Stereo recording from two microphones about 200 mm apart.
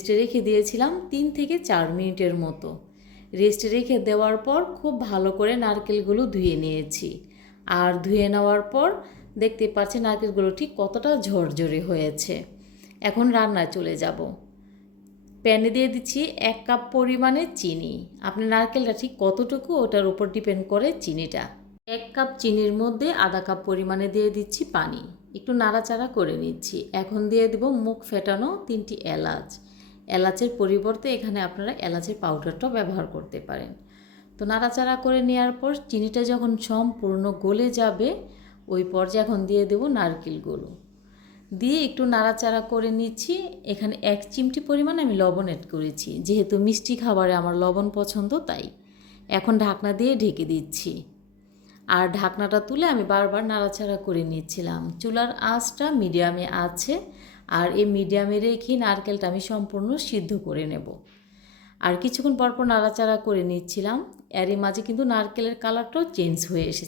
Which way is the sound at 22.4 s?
60° left (ahead or behind).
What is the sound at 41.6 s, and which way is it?
A woman's voice, 55° left (ahead or behind).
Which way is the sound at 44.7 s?
55° left (ahead or behind).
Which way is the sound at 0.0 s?
55° left (ahead or behind).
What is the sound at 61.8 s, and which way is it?
A woman's voice, 55° left (ahead or behind).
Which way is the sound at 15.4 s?
55° left (ahead or behind).